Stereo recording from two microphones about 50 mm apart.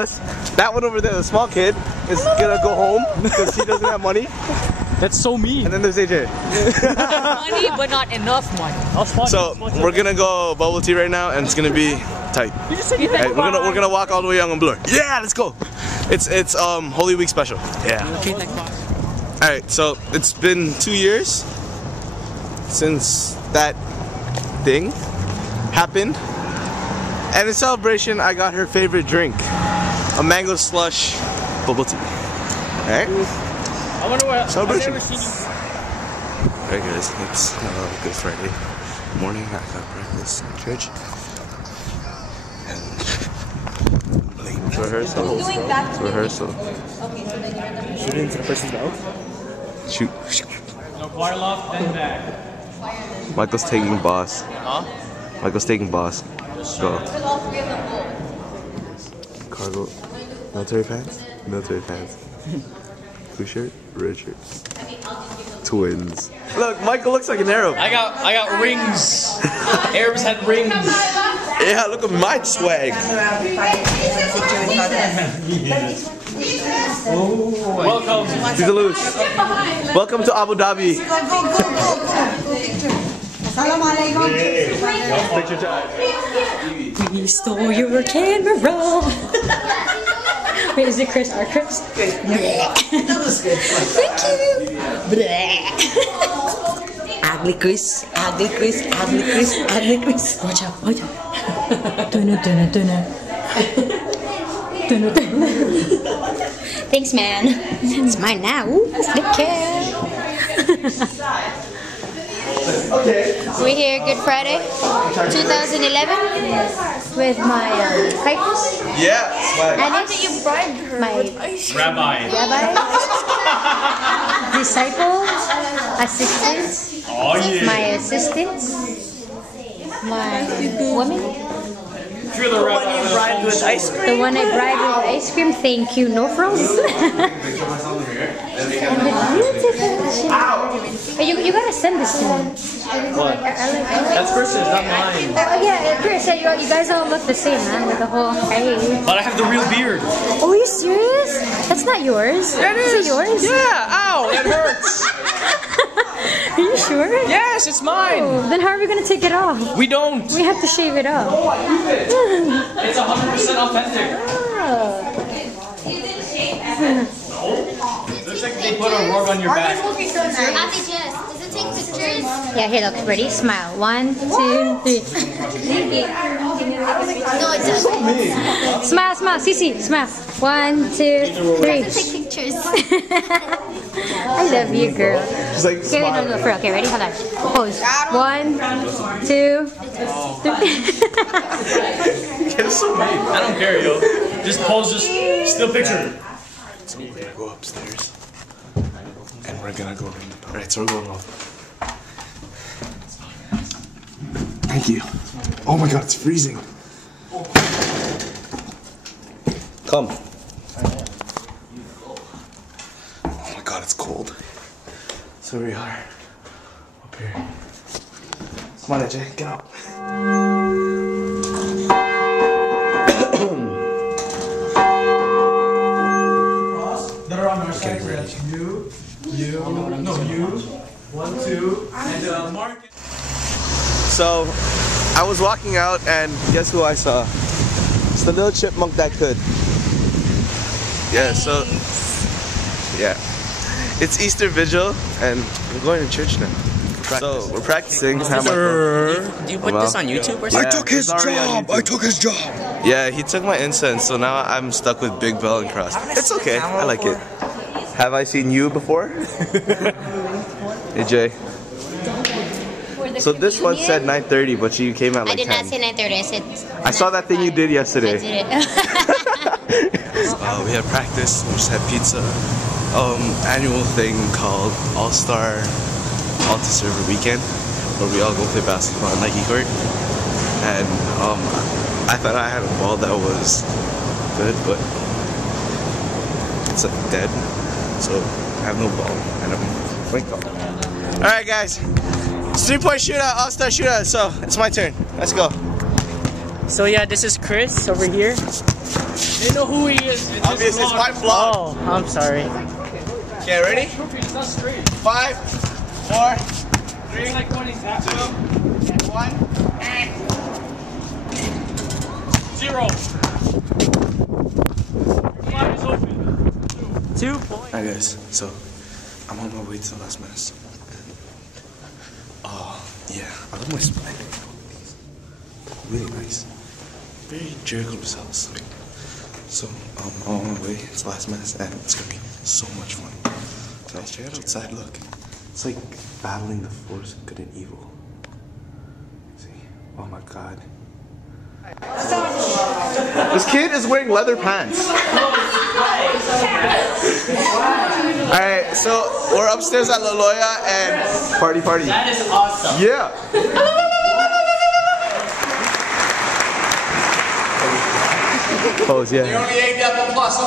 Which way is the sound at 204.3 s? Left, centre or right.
Centre.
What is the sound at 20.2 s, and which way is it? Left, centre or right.
Speech, right.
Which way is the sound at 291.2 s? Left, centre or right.
Centre.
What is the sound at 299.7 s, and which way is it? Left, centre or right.
Speech, left.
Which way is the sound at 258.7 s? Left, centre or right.
Centre.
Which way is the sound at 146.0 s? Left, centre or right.
Right.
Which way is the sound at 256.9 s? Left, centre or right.
Left.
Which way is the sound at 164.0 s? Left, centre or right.
Centre.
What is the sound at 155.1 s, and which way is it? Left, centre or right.
Snicker, right.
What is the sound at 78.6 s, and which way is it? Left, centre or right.
A man's voice, centre.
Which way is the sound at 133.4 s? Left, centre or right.
Centre.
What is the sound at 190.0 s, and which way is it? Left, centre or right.
A man's voice, centre.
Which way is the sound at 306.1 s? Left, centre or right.
Centre.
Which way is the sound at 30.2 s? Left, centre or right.
Centre.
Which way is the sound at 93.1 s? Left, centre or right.
Left.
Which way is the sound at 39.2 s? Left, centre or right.
Centre.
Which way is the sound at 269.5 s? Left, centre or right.
Left.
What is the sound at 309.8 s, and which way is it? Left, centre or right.
Crow, centre.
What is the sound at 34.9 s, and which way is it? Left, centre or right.
Speech, left.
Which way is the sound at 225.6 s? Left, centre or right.
Centre.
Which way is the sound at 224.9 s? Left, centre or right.
Centre.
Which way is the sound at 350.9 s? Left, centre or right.
Left.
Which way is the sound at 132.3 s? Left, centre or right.
Left.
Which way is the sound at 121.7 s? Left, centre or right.
Centre.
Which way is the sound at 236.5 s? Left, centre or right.
Left.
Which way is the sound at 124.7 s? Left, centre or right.
Centre.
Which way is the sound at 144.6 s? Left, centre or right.
Right.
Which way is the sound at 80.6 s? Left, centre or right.
Right.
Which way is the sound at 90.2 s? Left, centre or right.
Left.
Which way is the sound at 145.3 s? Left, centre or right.
Centre.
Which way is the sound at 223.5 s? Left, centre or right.
Centre.